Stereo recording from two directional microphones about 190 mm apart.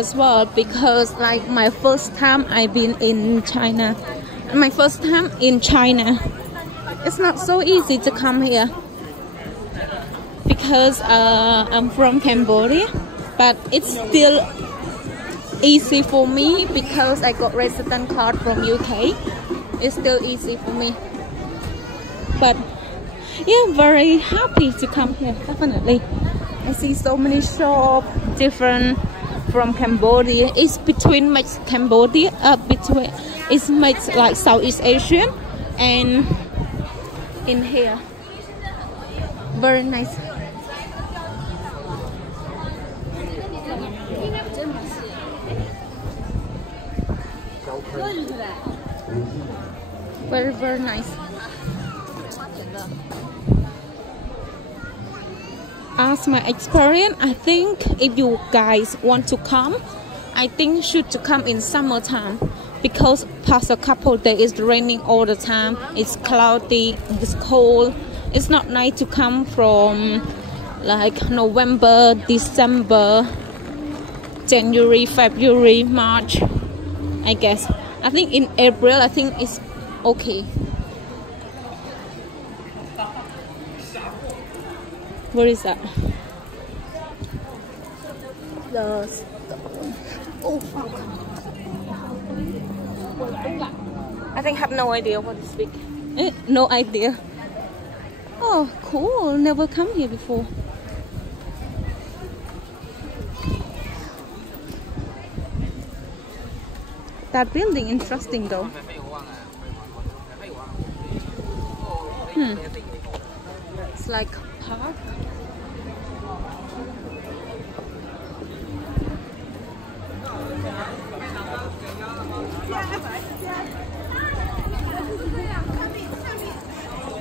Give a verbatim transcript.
as well, because like my first time I've been in China, my first time in China, it's not so easy to come here because uh, I'm from Cambodia, but it's still easy for me because I got resident card from U K. It's still easy for me, but yeah, very happy to come here. Definitely, I see so many shops different from Cambodia. It's between mixed Cambodia, uh, between it's mixed like Southeast Asian and in here. Very nice. Very very nice. As my experience, I think if you guys want to come, I think should to come in summertime, because past a couple of days it's raining all the time. It's cloudy, it's cold. It's not nice to come from like November, December, January, February, March. I guess I think in April I think it's okay. What is that? The oh fuck. I think I have no idea what to speak. Eh, no idea. Oh, cool. Never come here before. That building interesting though. Hmm. It's like a park.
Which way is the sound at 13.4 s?
30° left (ahead or behind).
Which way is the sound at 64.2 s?
20° left (ahead or behind).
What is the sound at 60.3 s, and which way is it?
A woman's voice, 30° left (ahead or behind).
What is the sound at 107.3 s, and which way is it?
Speech, 15° left (ahead or behind).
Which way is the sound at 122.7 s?
5° right (ahead or behind).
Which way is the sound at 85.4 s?
30° left (ahead or behind).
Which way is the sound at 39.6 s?
20° left (ahead or behind).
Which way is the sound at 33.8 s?
30° left (ahead or behind).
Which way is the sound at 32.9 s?
30° right (ahead or behind).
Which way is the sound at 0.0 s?
25° left (ahead or behind).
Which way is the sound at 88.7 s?
10° left (ahead or behind).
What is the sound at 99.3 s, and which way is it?
Speech, 20° left (ahead or behind).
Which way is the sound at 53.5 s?
30° right (ahead or behind).